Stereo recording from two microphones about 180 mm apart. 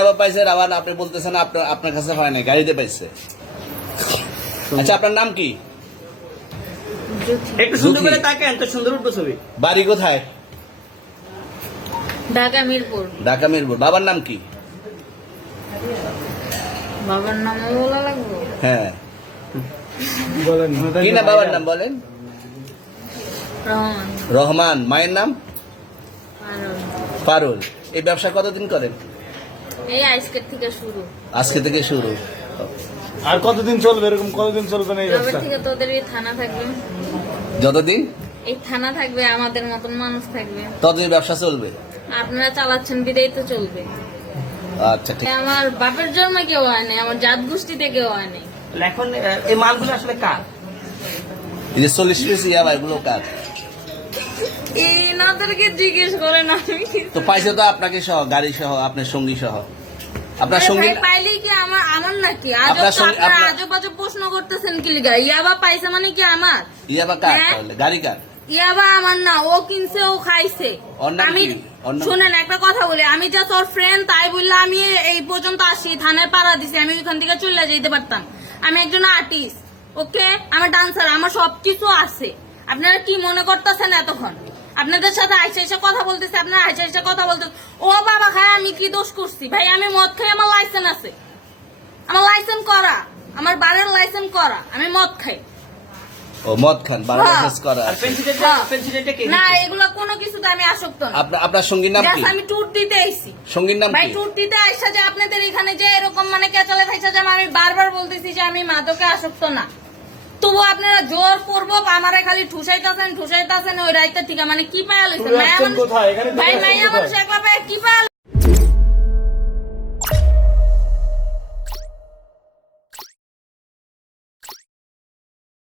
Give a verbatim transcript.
পাইছেন, আবার আপনি বলতেছেন আপনার আপনার কাছে হয় না, গাড়িতে পাইছে। আচ্ছা আপনার নাম কি? একটু সুন্দর করে তাকান তো, সুন্দর উঠবে ছবি। বাড়ি কোথায়? ঢাকা মিরপুর। ঢাকা মিরপুর। বাবার নাম কি? বাবার নাম বলা লাগবে? হ্যাঁ বলেন। কি না বাবার নাম বলেন? রহমান। রহমান। মায়ের নাম? পারুল। এই ব্যবসা কতদিন করেন? এই আজকে থেকে শুরু। আজকে থেকে শুরু। আর কতদিন চলবে এরকম? কতদিন চলবে না এই ব্যবসা? তবে থেকে তোদের এই থানা থাকবে যতদিন এই থানা থাকবে, আমাদের মতন মানুষ থাকবে, ততদিন ব্যবসা চলবে। আপনারা চালাচ্ছেন বিদায় তো চলবে। আচ্ছা ঠিক। আমার বাপের জন্ম কেউ হয় নাই, আমার জাত গোষ্ঠীতে কেউ হয় নাই। এখন এই মালগুলো আসলে কার? এই যে চল্লিশ পিস ইয়া ভাই এগুলো কার? এনাদেরকে জিজ্ঞেস করেন। আমি তো পাইছে তো আপনাকে সহ, গাড়ি সহ, আপনার সঙ্গী সহ। আপনার সঙ্গী পাইলেই কি আমার আমার নাকি? আপনারা আজব আজব প্রশ্ন করতেছেন কি লিগা? ইয়াবা পাইছে মানে কি আমার? ইয়াবা কার তাহলে? গাড়ি কার? ইয়াবা আমার না, ও কিনছে, ও খাইছে। আমি শুনেন একটা কথা বলি, আমি যা তোর ফ্রেন্ড তাই বললে আমি এই পর্যন্ত আসি, থানায় পাড়া দিছি, আমি ওইখান থেকে চলে যেতে পারতাম। আমি একজন আর্টিস্ট, ওকে, আমার ডান্সার, আমার সবকিছু আছে। আপনারা কি মনে করতেছেন এতক্ষণ? আপনাদের সাথে আইসা এসে কথা বলতেছে, আপনারা আইসা এসে কথা বলতেছে। ও বাবা খায়, আমি কি দোষ করছি ভাই? আমি মদ খাই, আমার লাইসেন্স আছে, আমার লাইসেন্স করা, আমার বারের লাইসেন্স করা, আমি মদ খাই। ও মদ খান, বারের লাইসেন্স করা। না এগুলো কোনো কিছুতে আমি আসক্ত না। আপনার সঙ্গীর নাম কি? আমি ট্যুর দিতে আইছি। সঙ্গীর নাম ভাই ট্যুর দিতে আইসা যে আপনাদের এখানে যে এরকম মানে কেচালে খাইছে, যে আমি বারবার বলতেছি যে আমি মাদকে আসক্ত না, তবু আপনারা জোর করবো আমারে খালি ঠুসাইতেছেন ঠুসাইতেছেন ওই রাইতে ঠিক। মানে কি পায়া লইছে ভাই? মাইয়া মানুষ একলা পায় কি পায়া?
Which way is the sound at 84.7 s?
20° left (ahead or behind).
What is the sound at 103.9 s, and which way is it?
A woman's voice, 15° left (ahead or behind).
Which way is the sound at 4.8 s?
30° left (ahead or behind).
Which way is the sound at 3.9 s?
35° left (ahead or behind).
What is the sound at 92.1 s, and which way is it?
A woman's voice, 20° left (ahead or behind).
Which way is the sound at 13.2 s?
30° left (ahead or behind).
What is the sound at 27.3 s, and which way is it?
Speech, 25° left (ahead or behind).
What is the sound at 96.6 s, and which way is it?
Speech, 25° left (ahead or behind).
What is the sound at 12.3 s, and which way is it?
Speech, 15° left (ahead or behind).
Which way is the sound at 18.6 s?
30° left (ahead or behind).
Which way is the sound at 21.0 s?
25° left (ahead or behind).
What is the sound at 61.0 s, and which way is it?
A woman's voice, 15° left (ahead or behind).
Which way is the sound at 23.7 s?
20° left (ahead or behind).